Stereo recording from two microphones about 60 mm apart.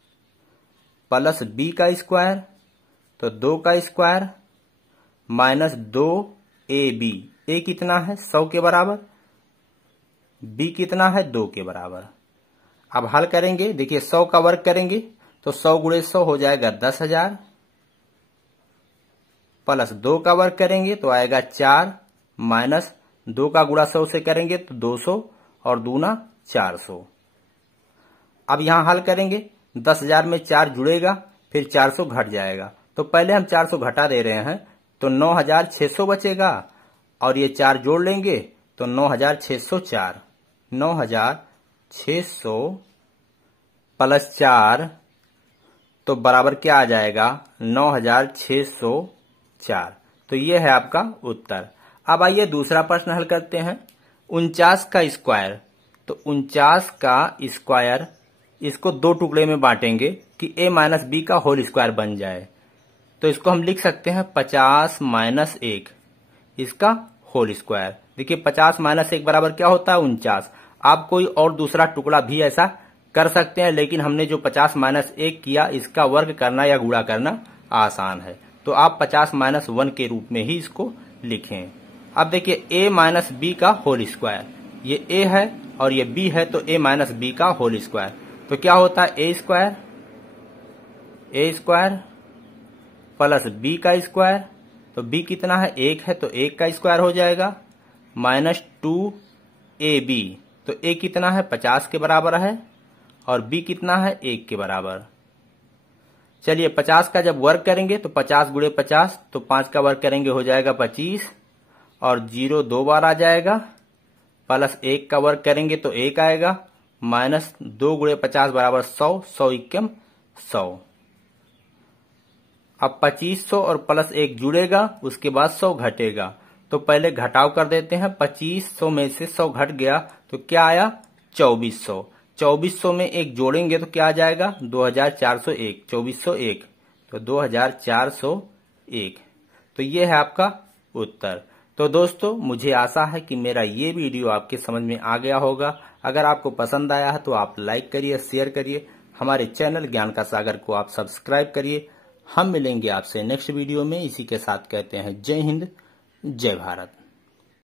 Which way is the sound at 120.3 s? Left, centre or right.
Left.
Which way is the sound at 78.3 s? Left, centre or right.
Left.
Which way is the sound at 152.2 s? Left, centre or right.
Left.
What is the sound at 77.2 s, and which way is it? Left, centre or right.
Speech, centre.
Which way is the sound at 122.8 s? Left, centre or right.
Left.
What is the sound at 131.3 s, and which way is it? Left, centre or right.
Speech, centre.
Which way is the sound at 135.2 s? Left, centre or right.
Left.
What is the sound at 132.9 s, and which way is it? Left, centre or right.
Speech, left.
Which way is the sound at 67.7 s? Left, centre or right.
Left.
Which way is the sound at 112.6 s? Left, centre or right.
Left.